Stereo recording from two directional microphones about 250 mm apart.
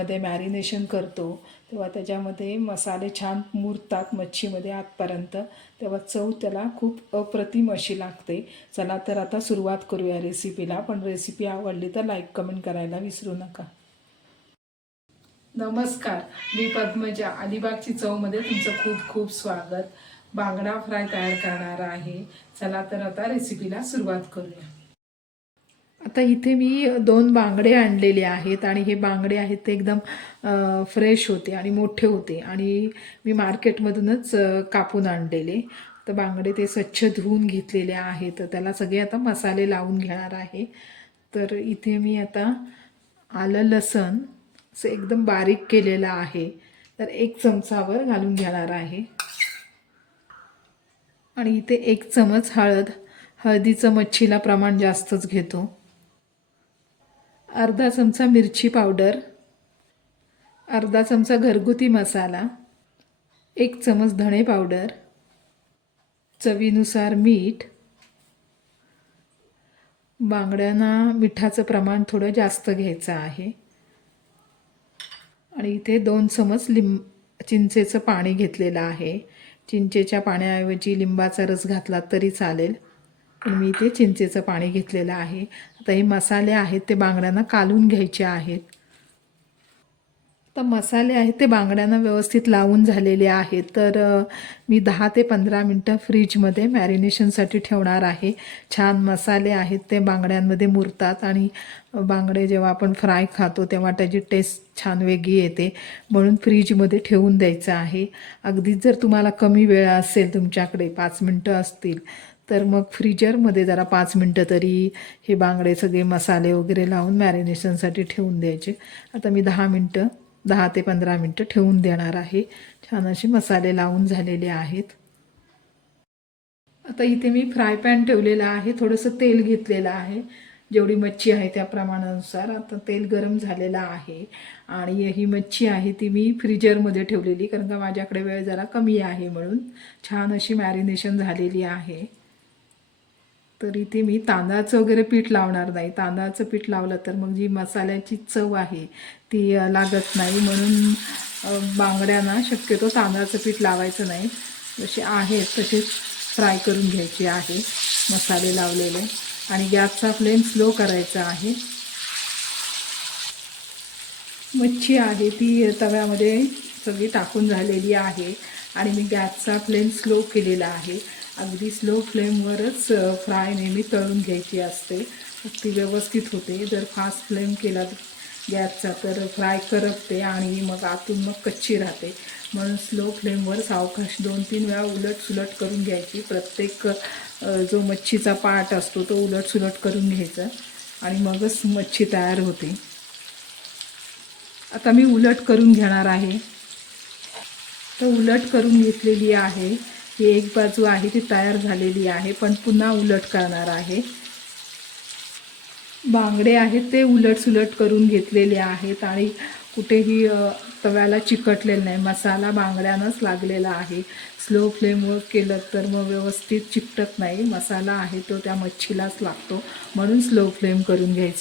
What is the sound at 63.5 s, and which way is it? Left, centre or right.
A woman's voice, left.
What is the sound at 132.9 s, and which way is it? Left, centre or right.
Speech, left.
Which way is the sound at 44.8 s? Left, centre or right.
Left.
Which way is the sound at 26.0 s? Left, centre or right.
Left.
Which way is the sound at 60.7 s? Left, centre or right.
Left.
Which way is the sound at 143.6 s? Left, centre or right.
Left.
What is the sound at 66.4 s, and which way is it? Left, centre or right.
Speech, left.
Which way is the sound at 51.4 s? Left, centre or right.
Left.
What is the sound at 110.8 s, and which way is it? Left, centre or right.
A woman's voice, left.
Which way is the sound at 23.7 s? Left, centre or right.
Centre.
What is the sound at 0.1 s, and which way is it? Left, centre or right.
Speech, left.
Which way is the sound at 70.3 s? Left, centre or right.
Left.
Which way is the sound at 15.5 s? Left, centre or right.
Centre.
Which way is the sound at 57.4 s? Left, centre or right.
Left.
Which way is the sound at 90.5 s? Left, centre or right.
Left.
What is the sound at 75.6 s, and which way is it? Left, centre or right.
Speech, left.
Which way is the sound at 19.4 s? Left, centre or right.
Centre.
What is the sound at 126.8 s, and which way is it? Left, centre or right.
A woman's voice, left.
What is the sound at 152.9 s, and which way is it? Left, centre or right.
Speech, left.